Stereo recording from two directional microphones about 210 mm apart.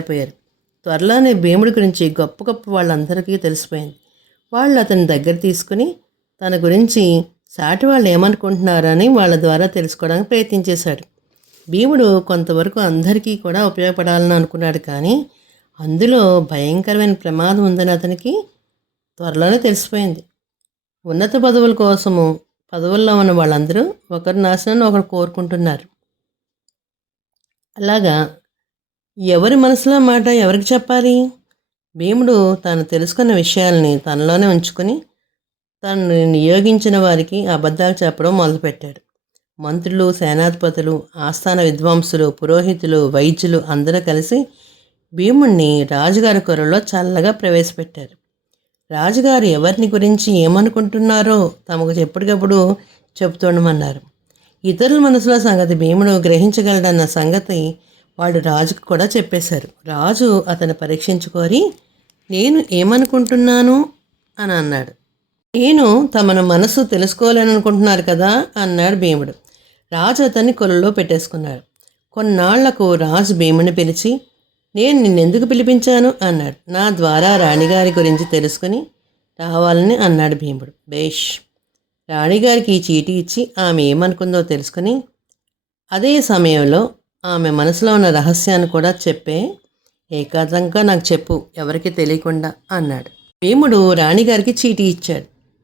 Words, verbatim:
అయిపోయారు. త్వరలోనే భీముడి గురించి గొప్ప గొప్ప వాళ్ళందరికీ తెలిసిపోయింది. వాళ్ళు అతని దగ్గర తీసుకుని తన గురించి సాటి వాళ్ళు ఏమనుకుంటున్నారని వాళ్ళ ద్వారా తెలుసుకోవడానికి ప్రయత్నించేశాడు. భీముడు కొంతవరకు అందరికీ కూడా ఉపయోగపడాలని అనుకున్నాడు, కానీ అందులో భయంకరమైన ప్రమాదం ఉందని అతనికి త్వరలోనే తెలిసిపోయింది. ఉన్నత పదవుల కోసము పదవుల్లో ఉన్న వాళ్ళందరూ ఒకరి నాశనాన్ని ఒకరు కోరుకుంటున్నారు. అలాగా ఎవరి మనసులో మాట ఎవరికి చెప్పాలి? భీముడు తాను తెలుసుకున్న విషయాల్ని తనలోనే ఉంచుకొని తనను నియోగించిన వారికి అబద్ధాలు చెప్పడం మొదలుపెట్టాడు. మంత్రులు, సేనాధిపతులు, ఆస్థాన విద్వాంసులు, పురోహితులు, వైద్యులు అందరూ కలిసి భీముణ్ణి రాజుగారి కొరలో చల్లగా ప్రవేశపెట్టారు. రాజుగారు ఎవరిని గురించి ఏమనుకుంటున్నారో తమకు ఎప్పటికప్పుడు చెబుతుండమన్నారు. ఇతరుల మనసులో సంగతి భీముడు గ్రహించగలడన్న సంగతి వాళ్ళు రాజుకు కూడా చెప్పేశారు. రాజు అతను పరీక్షించుకొని, నేను ఏమనుకుంటున్నాను అని అన్నాడు. నేను తమను మనసు తెలుసుకోవాలని అనుకుంటున్నారు కదా అన్నాడు భీముడు. రాజు అతన్ని కొలలో పెట్టేసుకున్నాడు. కొన్నాళ్లకు రాజు భీముని పిలిచి, నేను నిన్నెందుకు పిలిపించాను అన్నాడు. నా ద్వారా రాణిగారి గురించి తెలుసుకుని రావాలని అన్నాడు భీముడు. బేష్. రాణిగారికి ఈ చీటీ ఇచ్చి ఆమె ఏమనుకుందో తెలుసుకుని అదే సమయంలో ఆమె మనసులో ఉన్న రహస్యాన్ని కూడా చెప్పే ఏకాంతంగా నాకు చెప్పు, ఎవరికి తెలియకుండా అన్నాడు. భీముడు రాణిగారికి చీటీ ఇచ్చాడు.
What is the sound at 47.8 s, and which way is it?
Speech, 30° right (ahead or behind).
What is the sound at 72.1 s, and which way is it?
Speech, 25° right (ahead or behind).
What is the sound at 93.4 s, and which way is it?
Speech, 25° right (ahead or behind).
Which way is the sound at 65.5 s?
35° right (ahead or behind).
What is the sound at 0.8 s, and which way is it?
Speech, 35° right (ahead or behind).